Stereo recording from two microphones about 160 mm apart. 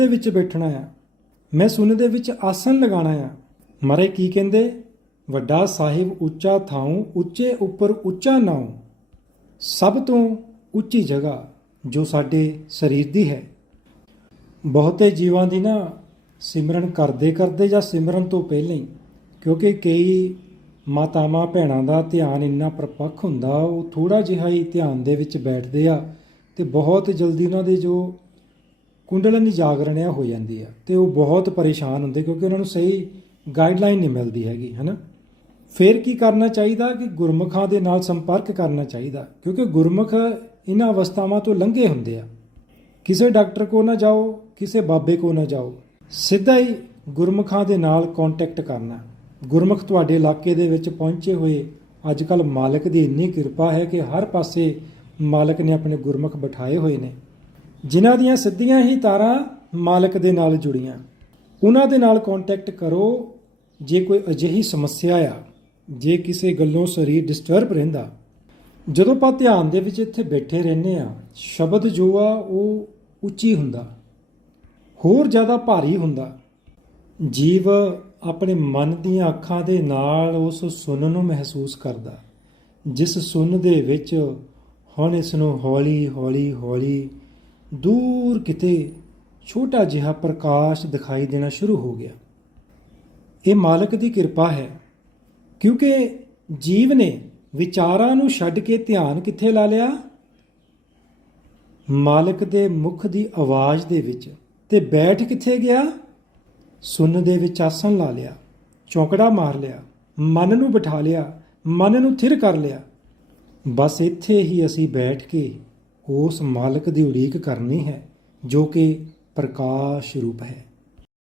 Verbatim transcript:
ਦੇ ਵਿੱਚ ਬੈਠਣਾ ਆ, ਮੈਂ ਸੁਨੇ ਦੇ ਵਿੱਚ ਆਸਣ ਲਗਾਣਾ ਆ। ਮਹਾਰਾਜ ਕੀ ਕਹਿੰਦੇ, ਵੱਡਾ ਸਾਹਿਬ ਉੱਚਾ ਥਾਉ, ਉੱਚੇ ਉੱਪਰ ਉੱਚਾ ਨਾਉ। ਸਭ ਤੋਂ ਉੱਚੀ ਜਗ੍ਹਾ ਜੋ ਸਾਡੇ ਸਰੀਰ ਦੀ ਹੈ। ਬਹੁਤੇ ਜੀਵਾਂ ਦੀ ਨਾ ਸਿਮਰਨ ਕਰਦੇ ਕਰਦੇ ਜਾਂ ਸਿਮਰਨ ਤੋਂ ਪਹਿਲਾਂ ਹੀ, ਕਿਉਂਕਿ ਕਈ ਮਾਤਾਵਾਂ ਭੈਣਾਂ ਦਾ ਧਿਆਨ ਇੰਨਾ ਪ੍ਰਪੱਖ ਹੁੰਦਾ, ਉਹ ਥੋੜ੍ਹਾ ਜਿਹਾ ਹੀ ਧਿਆਨ ਦੇ ਵਿੱਚ ਬੈਠਦੇ ਆ ਅਤੇ ਬਹੁਤ ਜਲਦੀ ਉਹਨਾਂ ਦੇ ਜੋ ਕੁੰਡਲਨੀ ਜਾਗਰਣ ਆ ਹੋ ਜਾਂਦੀ ਆ, ਅਤੇ ਉਹ ਬਹੁਤ ਪਰੇਸ਼ਾਨ ਹੁੰਦੇ ਕਿਉਂਕਿ ਉਹਨਾਂ ਨੂੰ ਸਹੀ ਗਾਈਡਲਾਈਨ ਨਹੀਂ ਮਿਲਦੀ ਹੈਗੀ, ਹੈ ਨਾ। ਫਿਰ ਕੀ ਕਰਨਾ ਚਾਹੀਦਾ ਕਿ ਗੁਰਮੁਖਾਂ ਦੇ ਨਾਲ ਸੰਪਰਕ ਕਰਨਾ ਚਾਹੀਦਾ, ਕਿਉਂਕਿ ਗੁਰਮੁਖ ਇਹਨਾਂ ਅਵਸਥਾਵਾਂ ਤੋਂ ਲੰਘੇ ਹੁੰਦੇ ਆ। ਕਿਸੇ ਡਾਕਟਰ ਕੋਲ ਨਾ ਜਾਓ, ਕਿਸੇ ਬਾਬੇ ਕੋਲ ਨਾ ਜਾਓ, ਸਿੱਧਾ ਹੀ ਗੁਰਮੁਖਾਂ ਦੇ ਨਾਲ ਕੰਟੈਕਟ ਕਰਨਾ। ਗੁਰਮੁਖ ਤੁਹਾਡੇ ਇਲਾਕੇ ਦੇ ਵਿੱਚ ਪਹੁੰਚੇ ਹੋਏ, ਅੱਜ ਕੱਲ੍ਹ ਮਾਲਕ ਦੀ ਇੰਨੀ ਕਿਰਪਾ ਹੈ ਕਿ ਹਰ ਪਾਸੇ ਮਾਲਕ ਨੇ ਆਪਣੇ ਗੁਰਮੁਖ ਬਿਠਾਏ ਹੋਏ ਨੇ, ਜਿਨ੍ਹਾਂ ਦੀਆਂ ਸਿੱਧੀਆਂ ਹੀ ਤਾਰਾਂ ਮਾਲਕ ਦੇ ਨਾਲ ਜੁੜੀਆਂ। ਉਹਨਾਂ ਦੇ ਨਾਲ ਕੰਟੈਕਟ ਕਰੋ। ਜੇ ਕੋਈ ਅਜਿਹੀ ਸਮੱਸਿਆ ਆ, ਜੇ ਕਿਸੇ ਗੱਲੋਂ ਸਰੀਰ ਡਿਸਟਰਬ ਰਹਿੰਦਾ, ਜਦੋਂ ਆਪਾਂ ਧਿਆਨ ਦੇ ਵਿੱਚ ਇੱਥੇ ਬੈਠੇ ਰਹਿੰਦੇ ਆ, ਸ਼ਬਦ ਜੋ ਆ ਉਹ ਉੱਚੀ ਹੁੰਦਾ, ਹੋਰ ਜ਼ਿਆਦਾ ਭਾਰੀ ਹੁੰਦਾ। ਜੀਵ ਆਪਣੇ ਮਨ ਦੀਆਂ ਅੱਖਾਂ ਦੇ ਨਾਲ ਉਸ ਸੁਣ ਨੂੰ ਮਹਿਸੂਸ ਕਰਦਾ, ਜਿਸ ਸੁਣ ਦੇ ਵਿੱਚ ਹੁਣ ਇਸ ਨੂੰ ਹੌਲੀ ਹੌਲੀ ਹੌਲੀ ਦੂਰ ਕਿਤੇ ਛੋਟਾ ਜਿਹਾ ਪ੍ਰਕਾਸ਼ ਦਿਖਾਈ ਦੇਣਾ ਸ਼ੁਰੂ ਹੋ ਗਿਆ। ਇਹ ਮਾਲਕ ਦੀ ਕਿਰਪਾ ਹੈ, ਕਿਉਂਕਿ ਜੀਵ ਨੇ ਵਿਚਾਰਾਂ ਨੂੰ ਛੱਡ ਕੇ ਧਿਆਨ ਕਿੱਥੇ ਲਾ ਲਿਆ? ਮਾਲਕ ਦੇ ਮੁਖ ਦੀ ਆਵਾਜ਼ ਦੇ ਵਿੱਚ। ਤੇ ਬੈਠ ਕਿੱਥੇ ਗਿਆ? ਸੁਣ ਦੇ ਵਿੱਚ ਆਸਣ ਲਾ ਲਿਆ, ਚੌਂਕੜਾ ਮਾਰ ਲਿਆ, ਮਨ ਨੂੰ ਬਿਠਾ ਲਿਆ, ਮਨ ਨੂੰ ਥਿਰ ਕਰ ਲਿਆ। ਬਸ ਇੱਥੇ ਹੀ ਅਸੀਂ ਬੈਠ ਕੇ ਉਸ ਮਾਲਕ ਦੀ ਉਡੀਕ ਕਰਨੀ ਹੈ ਜੋ ਕਿ ਪ੍ਰਕਾਸ਼ ਰੂਪ ਹੈ।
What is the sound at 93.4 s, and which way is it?
Speech, 25° right (ahead or behind).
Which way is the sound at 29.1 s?
25° right (ahead or behind).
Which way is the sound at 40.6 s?
25° right (ahead or behind).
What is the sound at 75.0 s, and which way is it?
Speech, 25° right (ahead or behind).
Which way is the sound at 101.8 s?
25° right (ahead or behind).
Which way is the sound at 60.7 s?
25° right (ahead or behind).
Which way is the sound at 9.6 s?
25° right (ahead or behind).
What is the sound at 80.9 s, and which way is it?
Speech, 25° right (ahead or behind).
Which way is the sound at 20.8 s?
25° right (ahead or behind).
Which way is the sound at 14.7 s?
25° right (ahead or behind).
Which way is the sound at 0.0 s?
25° right (ahead or behind).